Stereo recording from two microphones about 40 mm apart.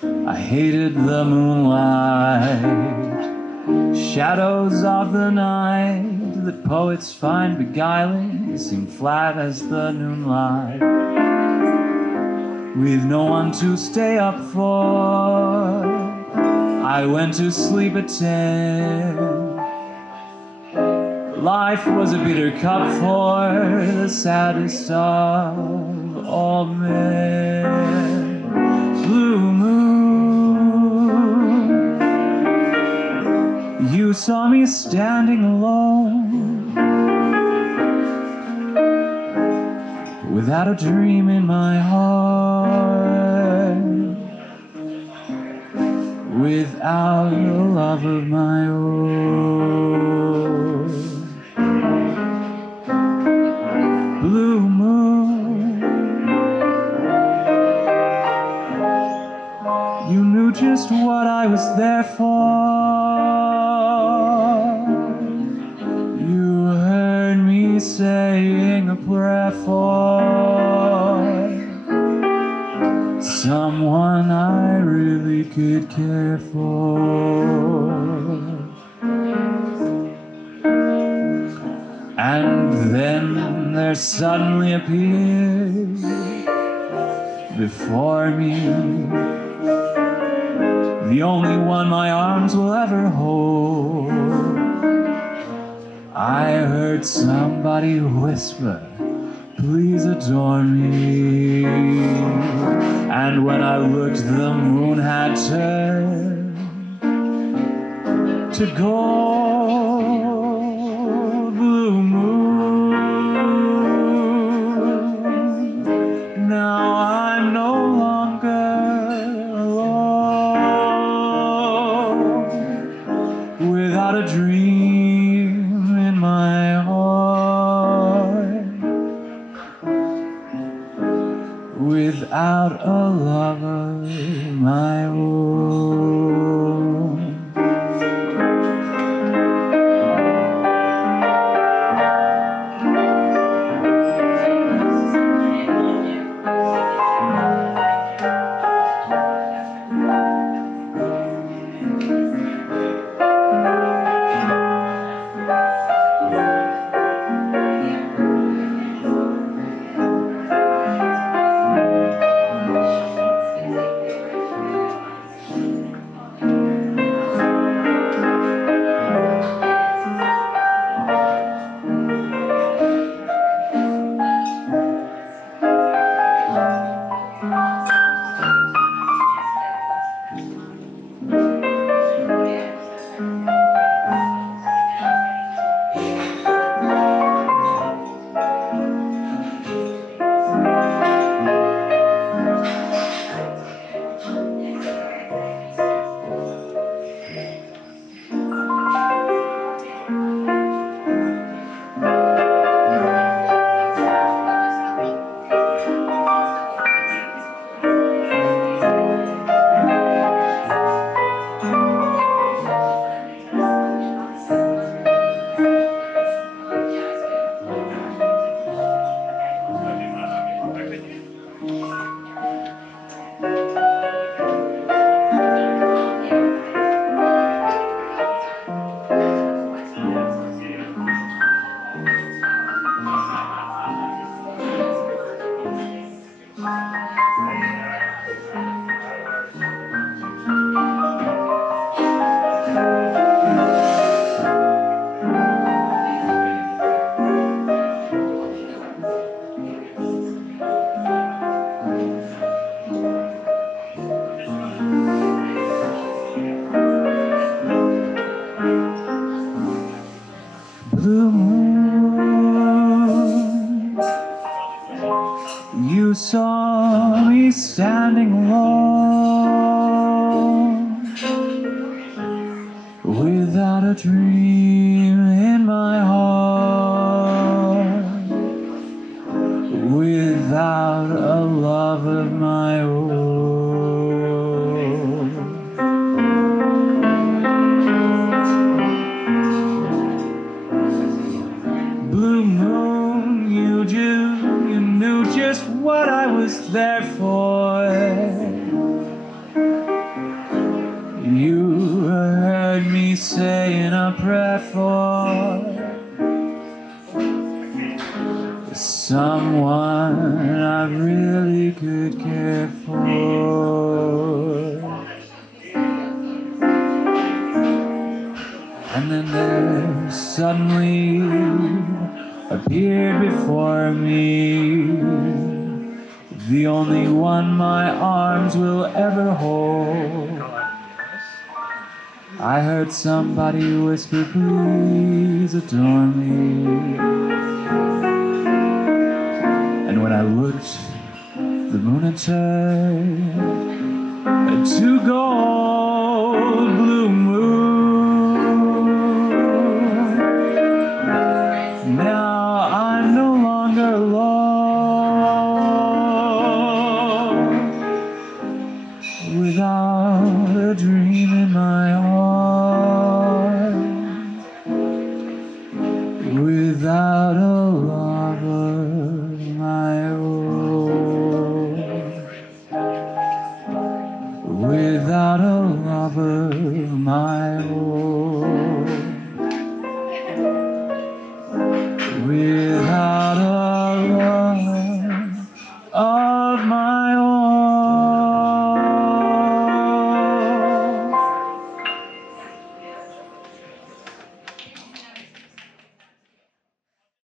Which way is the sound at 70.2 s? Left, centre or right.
Centre.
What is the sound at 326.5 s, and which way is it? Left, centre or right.
Music, right.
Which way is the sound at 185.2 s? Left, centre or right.
Centre.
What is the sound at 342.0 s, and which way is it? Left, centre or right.
Speech, right.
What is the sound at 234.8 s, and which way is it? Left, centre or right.
Music, right.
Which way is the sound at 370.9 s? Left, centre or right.
Centre.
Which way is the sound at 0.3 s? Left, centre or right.
Right.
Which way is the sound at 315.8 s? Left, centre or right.
Centre.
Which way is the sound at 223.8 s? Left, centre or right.
Centre.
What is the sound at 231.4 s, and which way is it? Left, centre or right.
Music, centre.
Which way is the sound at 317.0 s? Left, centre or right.
Centre.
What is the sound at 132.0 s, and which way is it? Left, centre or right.
Mantra, right.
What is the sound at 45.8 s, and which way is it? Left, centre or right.
Music, right.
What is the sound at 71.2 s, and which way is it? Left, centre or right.
Music, right.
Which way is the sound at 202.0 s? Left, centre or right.
Centre.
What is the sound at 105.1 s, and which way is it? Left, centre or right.
Music, right.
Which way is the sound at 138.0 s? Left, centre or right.
Centre.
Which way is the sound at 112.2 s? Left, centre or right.
Centre.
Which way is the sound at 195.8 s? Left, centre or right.
Left.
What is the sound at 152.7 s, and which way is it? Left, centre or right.
Music, centre.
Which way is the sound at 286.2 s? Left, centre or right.
Centre.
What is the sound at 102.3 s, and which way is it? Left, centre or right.
Music, centre.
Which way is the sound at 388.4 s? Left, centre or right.
Centre.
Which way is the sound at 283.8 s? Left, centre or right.
Centre.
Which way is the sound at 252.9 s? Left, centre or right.
Left.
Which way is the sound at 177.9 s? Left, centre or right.
Centre.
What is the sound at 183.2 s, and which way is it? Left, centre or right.
Music, centre.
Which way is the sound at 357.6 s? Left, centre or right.
Centre.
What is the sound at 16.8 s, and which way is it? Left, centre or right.
Music, right.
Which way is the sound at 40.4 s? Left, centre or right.
Right.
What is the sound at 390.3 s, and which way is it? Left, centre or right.
Music, centre.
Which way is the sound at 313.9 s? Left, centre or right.
Right.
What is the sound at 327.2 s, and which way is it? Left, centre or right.
Speech, centre.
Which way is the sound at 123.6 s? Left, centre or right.
Right.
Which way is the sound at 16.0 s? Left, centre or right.
Left.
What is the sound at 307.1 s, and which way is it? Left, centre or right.
Music, centre.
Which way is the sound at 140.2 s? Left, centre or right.
Centre.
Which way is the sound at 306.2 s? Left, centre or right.
Centre.